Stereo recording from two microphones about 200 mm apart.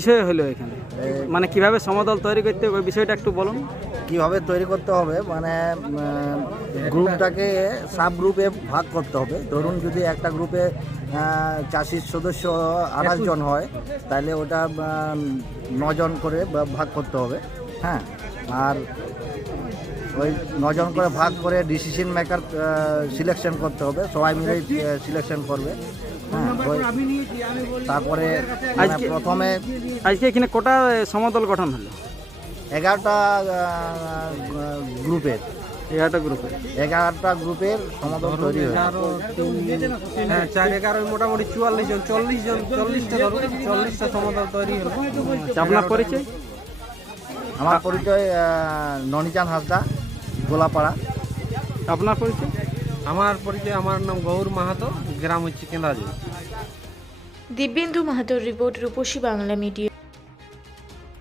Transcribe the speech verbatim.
বিষয় হলো এখানে মানে কিভাবে সমদল তৈরি করতে হবে বিষয়টা একটু বলুন। কিভাবে তৈরি করতে হবে মানে গ্রুপটাকে সাব গ্রুপে ভাগ করতে হবে। ধরুন যদি একটা গ্রুপে চাষির সদস্য আঠাশ জন হয় তাহলে ওটা নজন করে ভাগ করতে হবে। হ্যাঁ, আর ওই নজন করে ভাগ করে ডিসিশন মেকার সিলেকশন করতে হবে, সবাই মিলে সিলেকশন করবে। হ্যাঁ, তারপরে প্রথমে আজকে এখানে কটা সমদল গঠন হলো? এগারোটা গ্রুপের এগারোটা গ্রুপের এগারোটা গ্রুপের সমদল তৈরি হয়। হ্যাঁ, চার এগারো মোটামুটি চুয়াল্লিশ জন চল্লিশ জন চল্লিশটা চল্লিশটা সমদল তৈরি হলো। আপনার পরিচয়? আমার পরিচয় ননিচাঁদ হাসদা, গোলাপাড়া। আপনার পরিচয়? আমার পরিচয় আমার নাম গৌর মাহাতো, গ্রাম হচ্ছে কেন্দ্রাজি। দিব্যেন্দু মাহাতোর রিপোর্ট, রূপসী বাংলা মিডিয়া।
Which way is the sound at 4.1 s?
Centre (ahead or behind).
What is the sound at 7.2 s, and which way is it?
Speech, 10° left (ahead or behind).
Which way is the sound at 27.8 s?
Centre (ahead or behind).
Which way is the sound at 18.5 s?
10° left (ahead or behind).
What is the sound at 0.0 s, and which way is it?
Speech, 10° left (ahead or behind).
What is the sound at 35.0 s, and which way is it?
A man's voice, centre (ahead or behind).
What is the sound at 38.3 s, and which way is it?
Speech, 30° right (ahead or behind).